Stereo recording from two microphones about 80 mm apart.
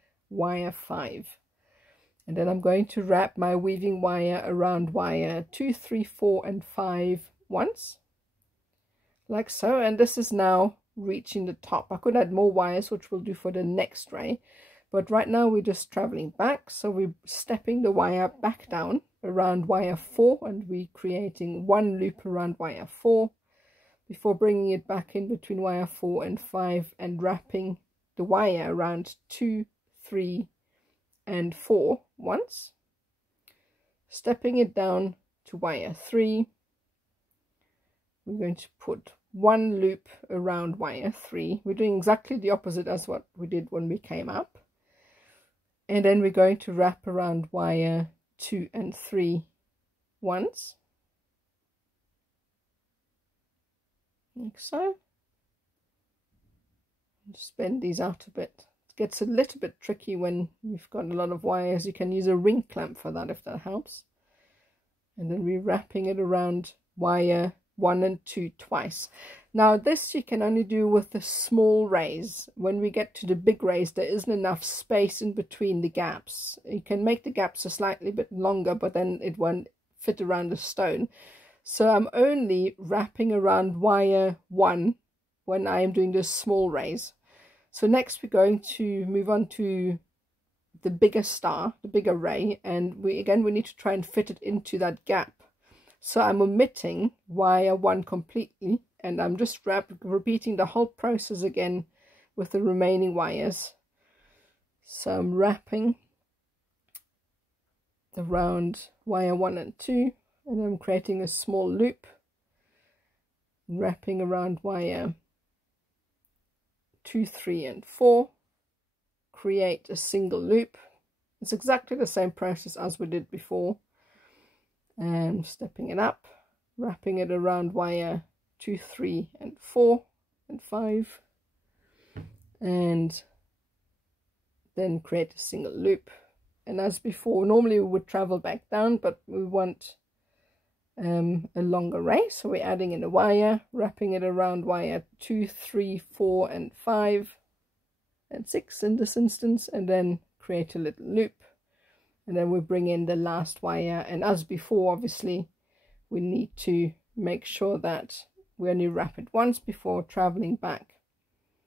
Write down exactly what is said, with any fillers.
wire five. And then I'm going to wrap my weaving wire around wire two, three, four, and five once, like so. And this is now reaching the top. I could add more wires, which we'll do for the next ray, but right now we're just traveling back. So we're stepping the wire back down around wire four, and we're creating one loop around wire four before bringing it back in between wire four and five and wrapping the wire around two, three, and four once, stepping it down to wire three. We're going to put one loop around wire three. We're doing exactly the opposite as what we did when we came up, and then we're going to wrap around wire two and three once, like so. Just bend these out a bit. Gets a little bit tricky when you've got a lot of wires. You can use a ring clamp for that if that helps. And then we're wrapping it around wire one and two twice. Now this you can only do with the small rays. When we get to the big rays, there isn't enough space in between the gaps. You can make the gaps a slightly bit longer, but then it won't fit around the stone. So I'm only wrapping around wire one when I am doing the small rays. So next we're going to move on to the bigger star, the bigger ray, and we again we need to try and fit it into that gap. So I'm omitting wire one completely, and I'm just wrap, repeating the whole process again with the remaining wires. So I'm wrapping around wire one and two, and I'm creating a small loop, wrapping around wire two, three, and four, create a single loop. It's exactly the same process as we did before. And stepping it up, wrapping it around wire two, three, and four, and five, and then create a single loop. And as before, normally we would travel back down, but we want um, a longer ray, so we're adding in a wire, wrapping it around wire two, three, four, and five, and six in this instance, and then create a little loop. And then we bring in the last wire, and as before, obviously we need to make sure that we only wrap it once before traveling back.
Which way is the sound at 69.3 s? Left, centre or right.
Right.